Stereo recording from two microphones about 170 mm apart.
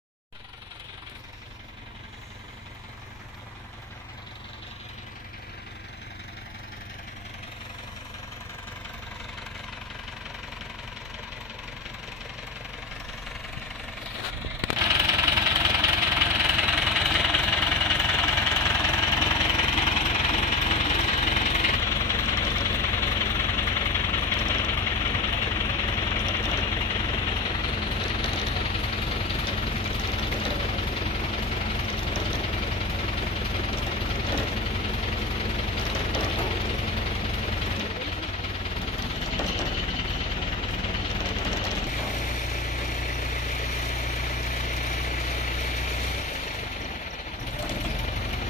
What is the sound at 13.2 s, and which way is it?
Engine knocking, centre (ahead or behind).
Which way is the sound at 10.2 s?
Centre (ahead or behind).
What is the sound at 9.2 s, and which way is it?
Vehicle, centre (ahead or behind).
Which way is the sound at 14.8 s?
20° right (ahead or behind).